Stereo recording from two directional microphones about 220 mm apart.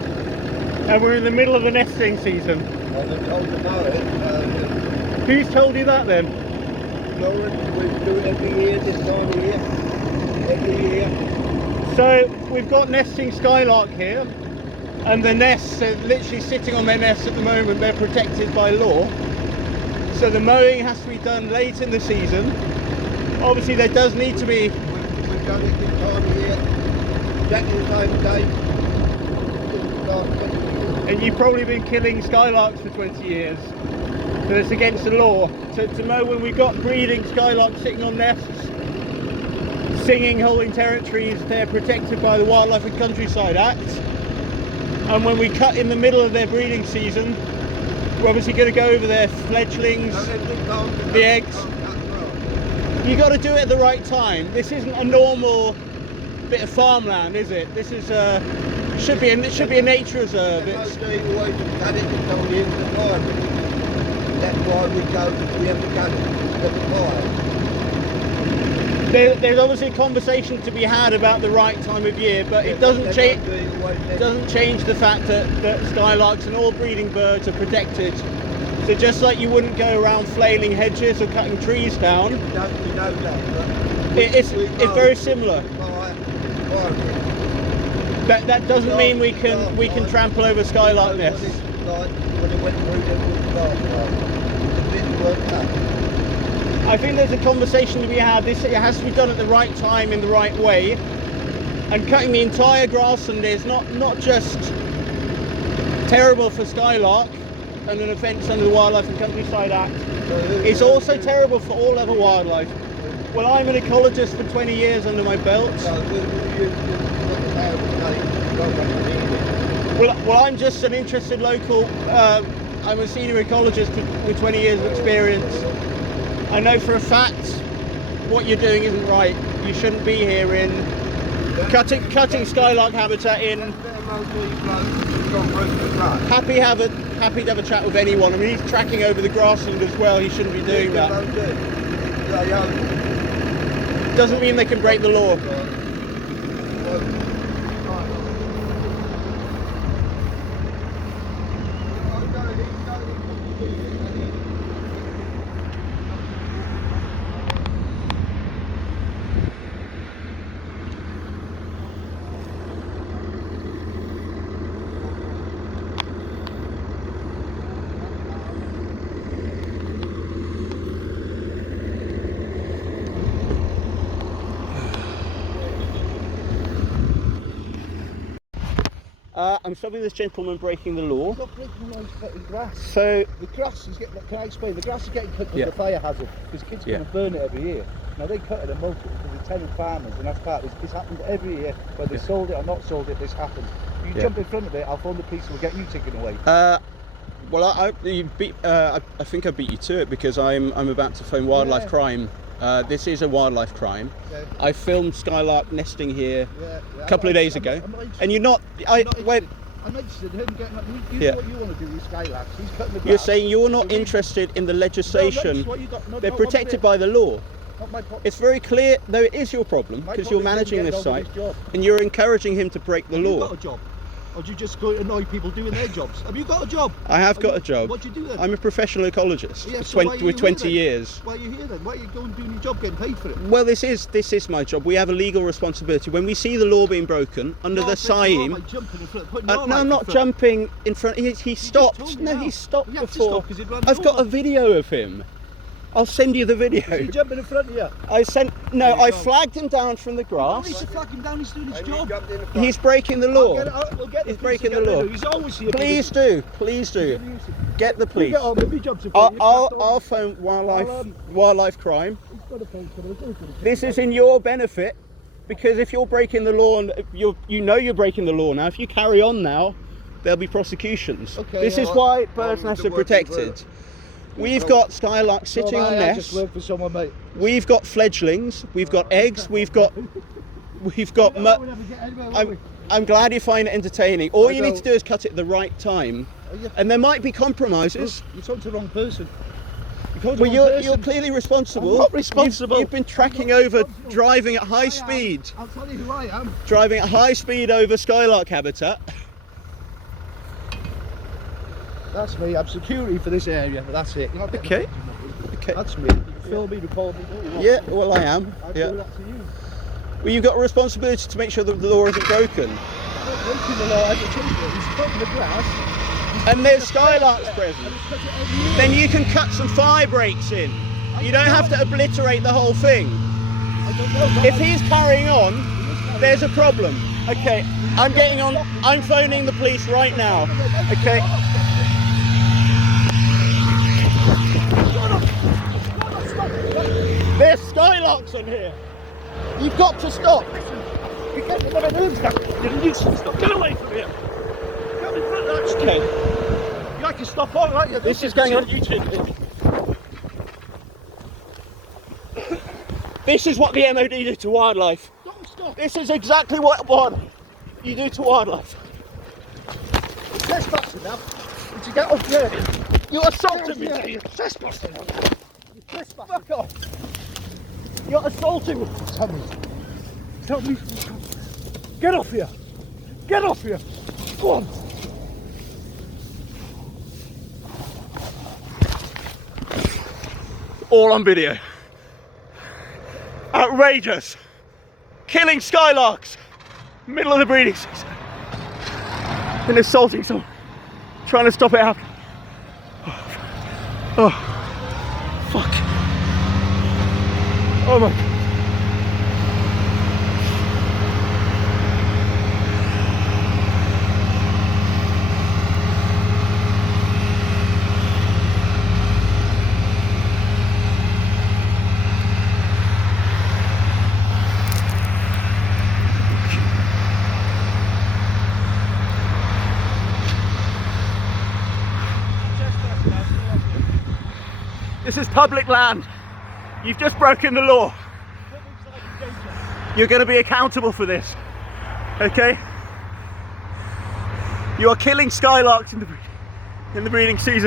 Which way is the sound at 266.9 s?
30° right (ahead or behind).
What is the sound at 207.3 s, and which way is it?
Speech, 55° right (ahead or behind).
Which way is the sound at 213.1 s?
65° right (ahead or behind).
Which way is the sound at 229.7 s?
20° right (ahead or behind).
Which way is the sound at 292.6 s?
75° right (ahead or behind).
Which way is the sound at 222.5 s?
45° right (ahead or behind).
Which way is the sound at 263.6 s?
50° right (ahead or behind).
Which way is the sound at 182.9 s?
40° right (ahead or behind).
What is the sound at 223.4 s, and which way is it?
Speech, 20° right (ahead or behind).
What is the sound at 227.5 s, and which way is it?
Speech, 50° right (ahead or behind).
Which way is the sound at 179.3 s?
20° right (ahead or behind).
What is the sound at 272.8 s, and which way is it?
Speech, 45° right (ahead or behind).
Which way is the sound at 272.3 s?
10° right (ahead or behind).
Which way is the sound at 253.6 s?
15° right (ahead or behind).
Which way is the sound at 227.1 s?
35° right (ahead or behind).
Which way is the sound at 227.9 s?
20° right (ahead or behind).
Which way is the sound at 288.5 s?
15° right (ahead or behind).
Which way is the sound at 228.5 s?
55° right (ahead or behind).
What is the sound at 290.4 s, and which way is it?
Speech, 75° right (ahead or behind).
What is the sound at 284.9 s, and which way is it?
Speech, 60° right (ahead or behind).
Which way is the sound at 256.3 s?
70° right (ahead or behind).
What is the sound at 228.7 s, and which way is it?
Speech, 35° right (ahead or behind).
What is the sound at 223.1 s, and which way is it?
Speech, 35° right (ahead or behind).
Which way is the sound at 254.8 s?
40° right (ahead or behind).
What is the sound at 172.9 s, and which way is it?
Vehicle, 10° right (ahead or behind).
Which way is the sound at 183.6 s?
20° right (ahead or behind).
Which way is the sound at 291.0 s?
50° right (ahead or behind).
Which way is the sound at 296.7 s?
50° right (ahead or behind).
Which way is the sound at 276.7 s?
25° right (ahead or behind).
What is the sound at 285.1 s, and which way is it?
Speech, 40° right (ahead or behind).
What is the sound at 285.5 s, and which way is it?
Speech, 55° right (ahead or behind).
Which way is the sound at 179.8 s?
35° right (ahead or behind).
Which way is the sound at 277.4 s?
35° right (ahead or behind).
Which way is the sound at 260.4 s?
55° right (ahead or behind).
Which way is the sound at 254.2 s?
60° right (ahead or behind).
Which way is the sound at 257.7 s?
45° right (ahead or behind).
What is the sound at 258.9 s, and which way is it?
Speech, 30° right (ahead or behind).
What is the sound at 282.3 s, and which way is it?
A man's voice, 40° right (ahead or behind).